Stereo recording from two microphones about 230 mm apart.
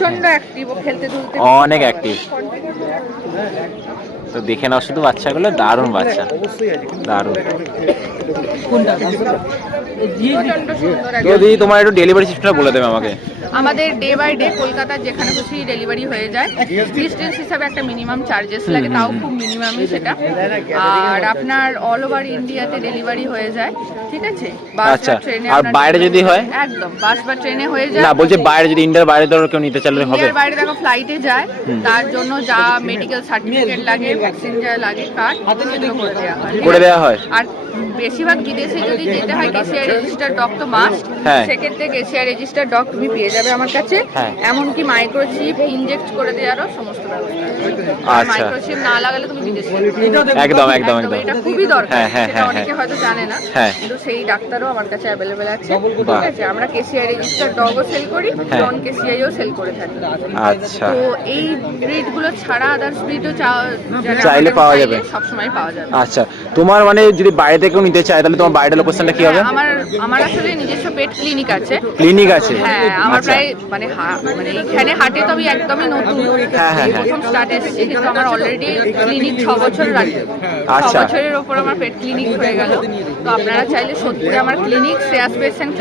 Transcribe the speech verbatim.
প্রচন্ড অ্যাক্টিভ, ও খেলতে দুলতে অনেক অ্যাক্টিভ। তো দেখে নাও শুধু বাচ্চাগুলো, দারুণ বাচ্চা, দারুণ। তো দিদি তোমার একটু ডেলিভারি সিস্টেমটা বলে দেবে আমাকে। আমাদের ডে বাই ডে কলকাতার যেখানে খুশি ডেলিভারি হয়ে যায়। ডিস্টেন্স হিসাবে একটা মিনিমাম চার্জেস লাগে, তাও খুব মিনিমামই সেটা। আর আপনার অল ওভার ইন্ডিয়াতে ডেলিভারি হয়ে যায়, ঠিক আছে। বাস বা ট্রেনে, আর বাইরে যদি হয় একদম বাস বা ট্রেনে হয়ে যায়। না বলছে বাইরে যদি ইন্ডিয়ার বাইরে ধরো কেউ নিতে চাইলে হবে? ইন্ডিয়ার বাইরে দেখো ফ্লাইটে যায়, তার জন্য যা মেডিকেল সার্টিফিকেট লাগে, ভ্যাকসিন যা লাগে, কার্ড করে দেওয়া হয়। আর বেশিরভাগ বিদেশে যদি যেতে হয় কেসিআই রেজিস্টার্ড ডগ তো মাস্ট, সেক্ষেত্রে কেসিআই রেজিস্টার্ড ডগ তুমি পেয়ে যাবে আমার কাছে। এমনকি মাইক্রোচিপ ইনজেক্ট করে দেওয়ারও সমস্ত ব্যবস্থা। মাইক্রোচিপ না লাগালে তুমি বিদেশে একদম একদম একদম এটা খুবই দরকার, সেটা অনেকে হয়তো জানে না, কিন্তু সেই ডাক্তারও আমার কাছে অ্যাভেলেবেল আছে, ঠিক আছে। আমরা কেসিআই রেজিস্টার্ড ডগও সেল করি, নন কেসিআইও সেল করে থাকি। আচ্ছা, তো এই ব্রিড গুলো ছাড়া আদার্স ব্রিডও চাইলে পাওয়া যাবে, সব সময় পাওয়া যাবে। আচ্ছা, তোমার মানে যদি বাইরে থেকে নিতে চাই তাহলে তোমার বাইরের লোকেশনটা কি হবে? আমার আমার আসলে নিজস্ব পেট ক্লিনিক আছে। ক্লিনিক আছে? হ্যাঁ, আমার প্রায় মানে মানে এখানে হাটে তো আমি একদমই নতুন, হ্যাঁ হ্যাঁ প্রথম স্টার্ট এসেছি, কিন্তু আমার অলরেডি ক্লিনিক ছ বছর রাখি। আচ্ছা, ছ বছরের উপর আমার পেট ক্লিনিক হয়ে গেল। তো আপনারা চাইলে সোদপুরে আমার ক্লিনিক শ্রেয়াস পেট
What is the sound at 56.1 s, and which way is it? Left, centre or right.
Speech, centre.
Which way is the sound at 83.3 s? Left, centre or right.
Centre.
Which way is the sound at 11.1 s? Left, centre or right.
Centre.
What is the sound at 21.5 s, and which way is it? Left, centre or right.
Speech, centre.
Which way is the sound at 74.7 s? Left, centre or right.
Centre.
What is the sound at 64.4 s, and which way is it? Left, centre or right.
A man's voice, centre.